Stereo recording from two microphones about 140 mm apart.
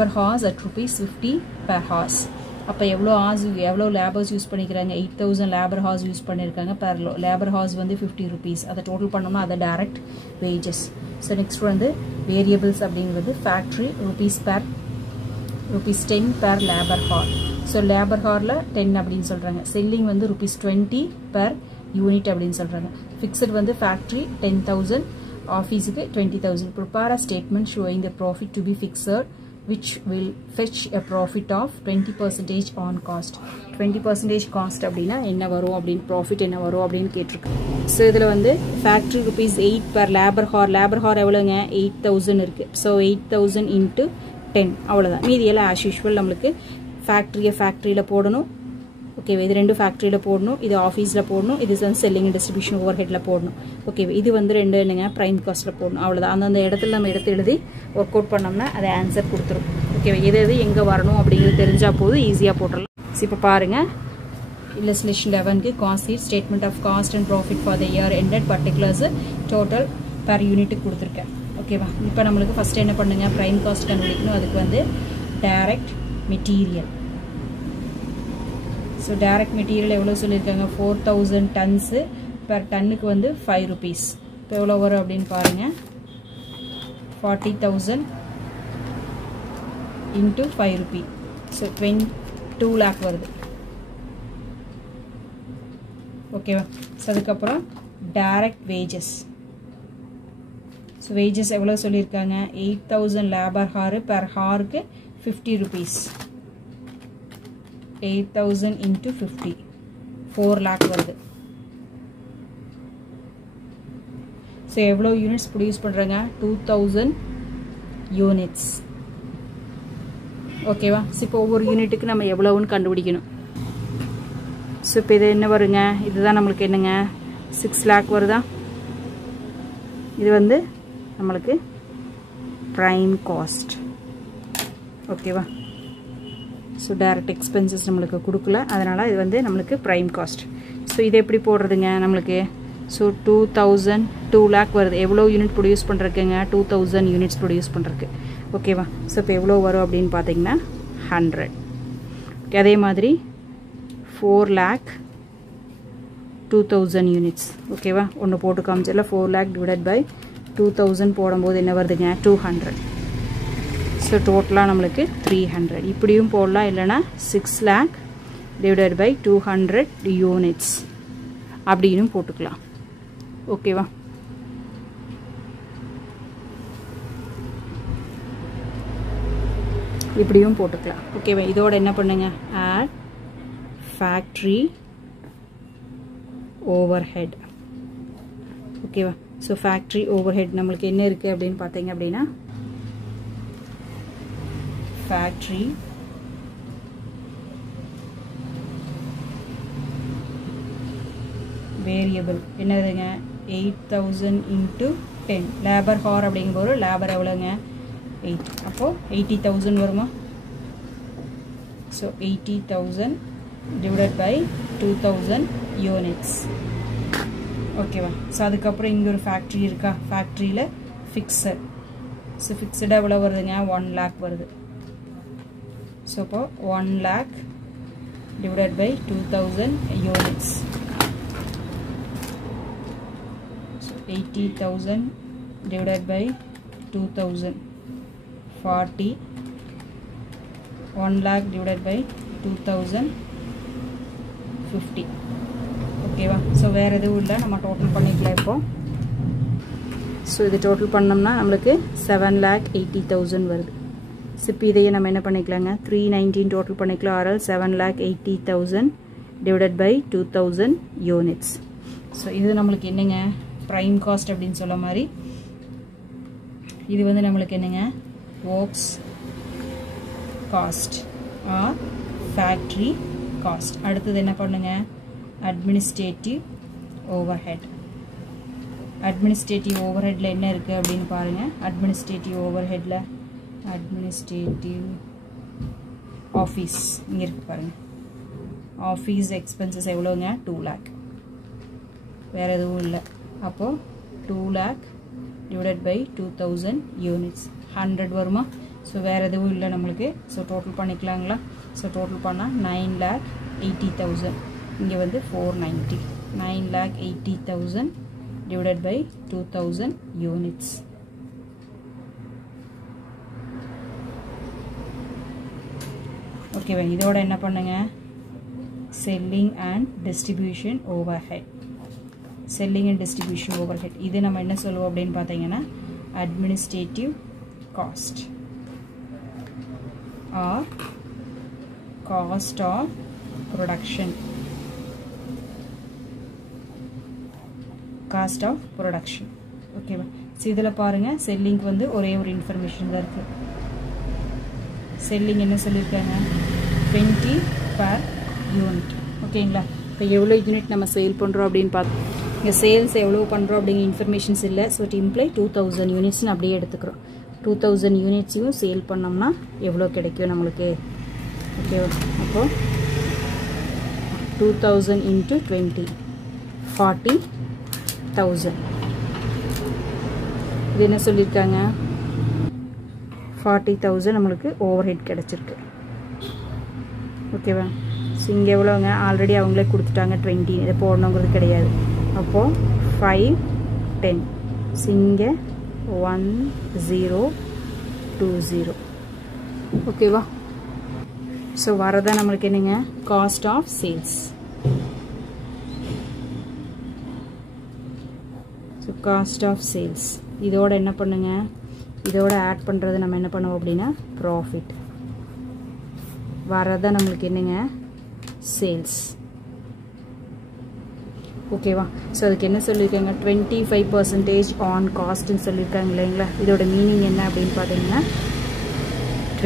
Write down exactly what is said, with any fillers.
per horse at rupees fifty per horse. அப்போ எவ்வளோ hours எவ்வளோ லேபர்ஸ் யூஸ் பண்ணிக்கிறாங்க, eight thousand labour hours use பண்ணியிருக்காங்க. per லேபர் ஹார்ஸ் வந்து ஃபிஃப்டி ருபீஸ். அதை டோட்டல் பண்ணோம்னா அதை டைரக்ட் வேஜஸ். ஸோ நெக்ஸ்ட் வந்து வேரியபிள்ஸ் அப்படிங்கிறது factory rupees per rupees ten per labour hour. So labour ஹாரில் ten அப்படின்னு சொல்கிறாங்க. செல்லிங் வந்து ருபீஸ் டுவெண்ட்டி per யூனிட் அப்படின்னு சொல்கிறாங்க. ஃபிக்ஸட் வந்து ஃபேக்ட்ரி டென் தௌசண்ட், ஆஃபீஸுக்கு twenty thousand. Prepare a statement showing the profit to be fixed which will fetch a profit of twenty percent on cost. twenty percent cost அப்படினா என்ன வரும் அப்படிን profit என்ன வரும் அப்படினு கேட்டிருக்கு. சோ இதுல வந்து factory rupees eight per labor hour. labor hour எவ்வளவுங்க eight thousand இருக்கு. So eight thousand into ten அவ்வளவுதான். மீதி எல்லாம் as usual நமக்கு factory factoryல போடணும். ஓகே, இது ரெண்டு ஃபேக்டரியில போடணும், இது ஆஃபீஸில் போடணும், இது வந்து செல்லிங் அண்ட் டிஸ்ட்ரிபியூஷன் ஓவர் ஹெட்ல போடணும். ஓகே, இது வந்து ரெண்டு என்னங்க ப்ரைம் காஸ்ட்டில் போடணும். அவ்வளோதான். அந்தந்த இடத்துல நம்ம எடுத்து எழுதி ஒர்க் அவுட் பண்ணோம்னா அதை ஆன்சர் கொடுத்துரும். ஓகே, எது எது எங்கே வரணும் அப்படிங்கிறது தெரிஞ்சால் போதும், ஈஸியாக போட்டுடலாம். இப்போ பாருங்கள், illustration லெவனுக்கு cost sheet statement of cost and profit for the year ended particulars total per யூனிட்டுக்கு கொடுத்துருக்கேன். ஓகேவா, இப்போ நம்மளுக்கு ஃபஸ்ட்டு என்ன பண்ணுங்க, ப்ரைம் காஸ்ட் கண்டுபிடிக்கணும். அதுக்கு வந்து direct material. So direct material எவ்வளோ சொல்லியிருக்காங்க, ஃபோர் தௌசண்ட் டன்ஸு பெர் டன்னுக்கு வந்து ஃபைவ் ருபீஸ். இப்போ எவ்வளோ வரும் அப்படின்னு பாருங்கள், forty thousand into five rupee. So டுவென் two lakh வருது. ஓகேவா, ஸோ அதுக்கப்புறம் டைரக்ட் வேஜஸ். ஸோ வேஜஸ் எவ்வளோ சொல்லியிருக்காங்க, eight thousand labour hour per ஹாருக்கு fifty rupees. eight thousand into fifty, four lakh வருது. ஸோ எவ்வளோ யூனிட்ஸ் ப்ரொடியூஸ் பண்ணுறாங்க, டூ தௌசண்ட் யூனிட்ஸ். ஓகேவா, so இப்போ ஒவ்வொரு யூனிட்டுக்கு நம்ம எவ்வளோன்னு கண்டுபிடிக்கணும். ஸோ இப்போ இது என்ன வருங்க, இதுதான் நம்மளுக்கு என்னங்க சிக்ஸ் லேக் வருதா. இது வந்து நம்மளுக்கு ப்ரைம் காஸ்ட். ஓகேவா, ஸோ டைரக்ட் எக்ஸ்பென்சஸ் நம்மளுக்கு கொடுக்கல, அதனால் இது வந்து நம்மளுக்கு ப்ரைம் காஸ்ட். ஸோ இது எப்படி போடுறதுங்க நம்மளுக்கு, so two thousand two lakh வருது. எவ்வளோ unit produce பண்ணுறதுக்குங்க, two thousand units produce பண்ணுறதுக்கு. ஓகேவா, ஸோ இப்போ எவ்வளோ வரும் அப்படின்னு பார்த்தீங்கன்னா ஹண்ட்ரட். ஓகே, அதே மாதிரி four lakh two thousand units. ஓகேவா, ஒன்று போட்டு காமிச்சிடல, four lakh divide by two thousand போடும்போது என்ன வருதுங்க, டூ ஹண்ட்ரட். ஸோ டோட்டலாக நம்மளுக்கு த்ரீ ஹண்ட்ரட். இப்படியும் போடலாம், இல்லைனா six lakh divided by two hundred units அப்படின்னு போட்டுக்கலாம். ஓகேவா, இப்படியும் போட்டுக்கலாம். ஓகேவா, இதோட என்ன பண்ணுங்க, ஆட் ஃபேக்ட்ரி ஓவர் ஹெட். ஓகேவா, ஸோ ஃபேக்ட்ரி ஓவர் ஹெட் நம்மளுக்கு என்ன இருக்குது அப்படின்னு பார்த்தீங்க அப்படின்னா, factory variable என்னதுங்க, eight thousand into ten. Labour hour அப்படிங்கும்போது லேபர் எவ்வளோங்க, எயிட். அப்போது எயிட்டி தௌசண்ட் வருமா. So eighty thousand divided by two thousand units. ஓகேவா, ஸோ அதுக்கப்புறம் இங்கே ஒரு ஃபேக்ட்ரி இருக்கா, ஃபேக்ட்ரியில் ஃபிக்ஸட். ஸோ ஃபிக்ஸடாக எவ்வளோ வருதுங்க, ஒன் லேக் வருது. So one lakh divided by two thousand units. So eighty thousand divided by two thousand, forty. one lakh divided by two thousand, fifty. Okay va. So வேற எதுவும் இல்ல, நம்ம டோட்டல் பண்ணிக்கலாம் இப்போ. So இது டோட்டல் பண்ணோம்னா நமக்கு seven lakh eighty thousand வருது. இப்போ இதையே நம்ம என்ன பண்ணிக்கலாங்க, three nineteen டோட்டல் பண்ணிக்கலாம். or else seven lakh eighty thousand divided by two thousand units. So இது நமக்கு என்னங்க prime cost அப்படினு சொல்ல மாதிரி, இது வந்து நமக்கு என்னங்க works cost or factory cost. அடுத்து என்ன பண்ணுங்க, administrative overhead. administrative overhead ல என்ன இருக்கு அப்படினு பாருங்க. administrative overhead ல administrative office இங்க இருக்கு பாருங்க. office expenses எவ்வளவுங்க, two lakh. வேற எதுவும் இல்ல. அப்போ two lakh divided by two thousand units, one hundred வருமா? So வேற எதுவும் இல்ல நமக்கு. So total பண்ணிக்கலாங்களா? So total பண்ணா nine lakh eighty thousand. இங்க வந்து four ninety. nine lakh eighty thousand divided by two thousand units. Okay, இதோட என்ன பண்ணுங்க, selling and distribution overhead. selling and distribution overhead இது நம்ம என்ன சொல்லுவோம் அப்படினு பாத்தீங்கன்னா administrative cost or cost of production. cost of production. Okay va. So இதல பாருங்க selling க்கு வந்து ஒரே ஒரு இன்ஃபர்மேஷன் தான் இருக்கு. selling என்ன சொல்லிருக்காங்க, twenty per unit. ஓகேங்களா? இப்போ எவ்வளவு யூனிட் நம்ம சேல் பண்றோம் அப்படினு பாத்து இங்க சேல்ஸ் எவ்வளவு பண்றோம் அப்படிங்க இன்ஃபர்மேஷன்ஸ் இல்ல. So it imply two thousand units னு அப்படியே எடுத்துக்கறோம். two thousand யூனிட்ஸையும் சேல் பண்ணோம்னா எவ்வளவு கிடைக்கும் நமக்கு? ஓகே, அப்போ two thousand into twenty, forty thousand. இது என்ன சொல்லிருக்காங்க, forty thousand நமக்கு ஓவர்ஹெட் கிடைச்சிருக்கு. ஓகேவா? சோ இங்க எவ்வளவுங்க ஆல்ரெடி அவங்களே கொடுத்துட்டாங்க twenty. இத போடணும்ங்கிறது கிடையாது. அப்போ five ten. சோ இங்க one zero two zero. ஓகேவா? சோ வரதா நமக்கு என்னங்க, cost of sales. so cost of sales இதோட என்ன பண்ணுங்க, இதோட ஆட் பண்றது நம்ம என்ன பண்ணுவோம் அப்படினா profit. வரதா நமக்கு என்னங்க, sales. ஓகேவா? சோ அதுக்கு என்ன சொல்லிருக்காங்க, twenty-five percent on cost ன்னு சொல்லிருக்காங்க இல்லைங்களா? இதோட மீனிங் என்ன அப்படினு பாத்தீங்கன்னா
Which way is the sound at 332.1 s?
45° left (ahead or behind).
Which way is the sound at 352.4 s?
45° left (ahead or behind).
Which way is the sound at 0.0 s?
35° left (ahead or behind).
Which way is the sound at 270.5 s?
50° left (ahead or behind).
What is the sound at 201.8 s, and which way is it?
Speech, 55° left (ahead or behind).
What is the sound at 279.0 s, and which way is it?
A woman's voice, 55° left (ahead or behind).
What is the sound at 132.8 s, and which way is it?
Speech, 15° left (ahead or behind).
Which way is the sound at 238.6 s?
45° left (ahead or behind).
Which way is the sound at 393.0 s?
40° left (ahead or behind).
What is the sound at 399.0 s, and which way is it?
Speech, 40° left (ahead or behind).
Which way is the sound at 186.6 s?
50° left (ahead or behind).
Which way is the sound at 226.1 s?
50° left (ahead or behind).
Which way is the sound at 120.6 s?
40° left (ahead or behind).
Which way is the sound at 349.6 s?
25° left (ahead or behind).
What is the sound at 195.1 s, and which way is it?
Speech, 45° left (ahead or behind).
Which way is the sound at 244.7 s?
50° left (ahead or behind).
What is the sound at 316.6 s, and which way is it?
Speech, 50° left (ahead or behind).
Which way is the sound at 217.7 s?
50° left (ahead or behind).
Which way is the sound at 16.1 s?
30° left (ahead or behind).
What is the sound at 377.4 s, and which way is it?
Speech, 20° left (ahead or behind).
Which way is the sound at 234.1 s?
50° left (ahead or behind).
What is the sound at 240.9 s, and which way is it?
Speech, 50° left (ahead or behind).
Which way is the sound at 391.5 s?
20° left (ahead or behind).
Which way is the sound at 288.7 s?
55° left (ahead or behind).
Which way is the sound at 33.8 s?
15° left (ahead or behind).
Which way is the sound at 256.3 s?
15° left (ahead or behind).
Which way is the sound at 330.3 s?
50° left (ahead or behind).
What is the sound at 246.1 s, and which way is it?
Speech, 50° left (ahead or behind).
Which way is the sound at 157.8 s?
10° left (ahead or behind).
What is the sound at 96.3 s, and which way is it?
A woman's voice, 50° left (ahead or behind).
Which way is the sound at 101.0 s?
50° left (ahead or behind).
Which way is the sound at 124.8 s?
20° left (ahead or behind).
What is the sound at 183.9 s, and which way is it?
A woman's voice, 50° left (ahead or behind).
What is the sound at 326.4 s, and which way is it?
A woman's voice, 45° left (ahead or behind).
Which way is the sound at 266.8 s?
55° left (ahead or behind).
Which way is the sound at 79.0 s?
45° left (ahead or behind).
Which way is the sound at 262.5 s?
35° left (ahead or behind).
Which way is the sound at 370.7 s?
35° left (ahead or behind).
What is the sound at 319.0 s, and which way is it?
Speech, 50° left (ahead or behind).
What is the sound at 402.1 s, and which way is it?
A woman's voice, 25° left (ahead or behind).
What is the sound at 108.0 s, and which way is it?
A woman's voice, 50° left (ahead or behind).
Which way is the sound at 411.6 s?
25° left (ahead or behind).